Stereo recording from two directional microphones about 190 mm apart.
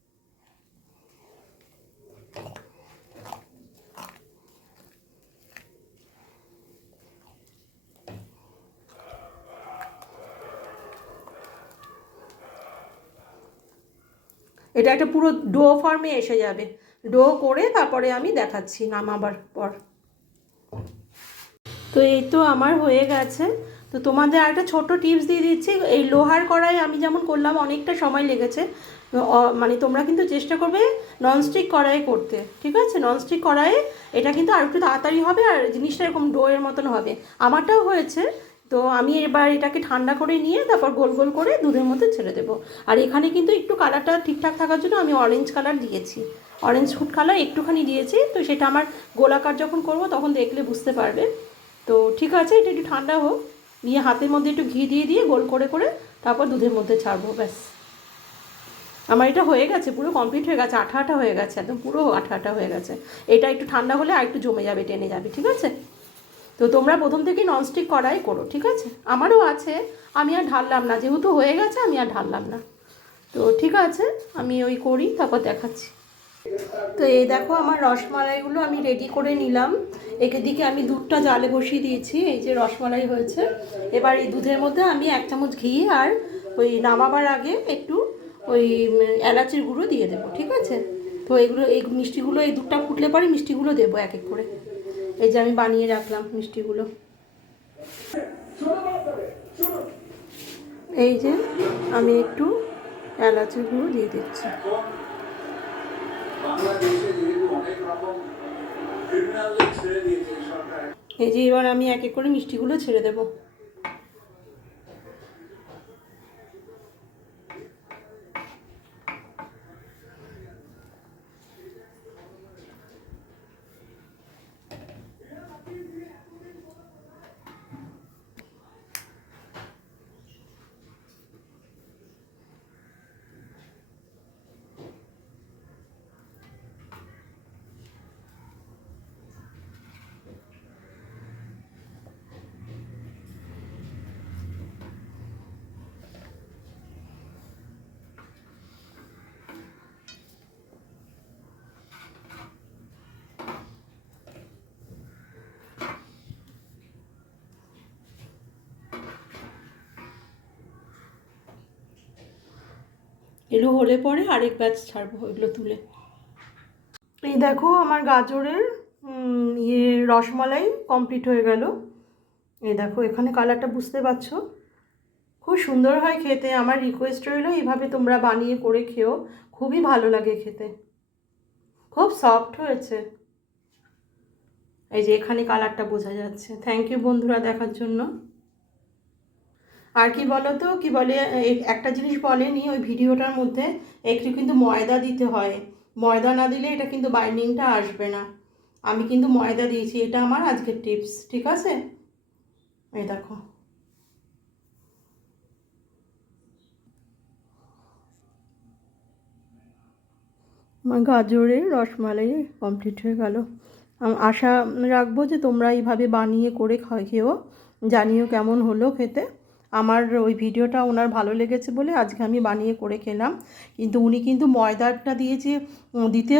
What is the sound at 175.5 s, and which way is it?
A woman's voice, 10° left (ahead or behind).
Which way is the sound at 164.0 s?
35° left (ahead or behind).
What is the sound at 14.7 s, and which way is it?
Speech, 15° left (ahead or behind).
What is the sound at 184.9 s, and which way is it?
A woman's voice, 15° left (ahead or behind).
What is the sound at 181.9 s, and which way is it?
A woman's voice, 10° left (ahead or behind).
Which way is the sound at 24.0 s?
20° left (ahead or behind).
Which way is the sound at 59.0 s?
25° left (ahead or behind).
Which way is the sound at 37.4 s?
20° left (ahead or behind).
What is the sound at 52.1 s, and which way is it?
A woman's voice, 25° left (ahead or behind).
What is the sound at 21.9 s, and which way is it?
Speech, 30° left (ahead or behind).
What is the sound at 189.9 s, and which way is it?
A woman's voice, 15° left (ahead or behind).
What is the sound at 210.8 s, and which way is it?
A woman's voice, 10° left (ahead or behind).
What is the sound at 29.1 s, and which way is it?
A woman's voice, 20° left (ahead or behind).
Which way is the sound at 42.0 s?
15° left (ahead or behind).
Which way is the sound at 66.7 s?
20° left (ahead or behind).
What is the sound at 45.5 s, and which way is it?
A woman's voice, 20° left (ahead or behind).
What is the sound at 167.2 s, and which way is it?
A woman's voice, 10° left (ahead or behind).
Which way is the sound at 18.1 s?
15° left (ahead or behind).